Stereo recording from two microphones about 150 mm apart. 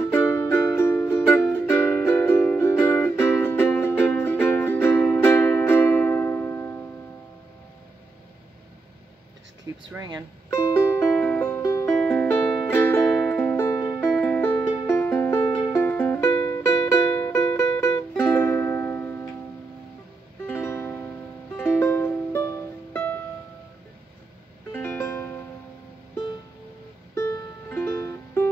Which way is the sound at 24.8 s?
10° left (ahead or behind).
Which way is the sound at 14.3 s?
15° left (ahead or behind).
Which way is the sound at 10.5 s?
20° left (ahead or behind).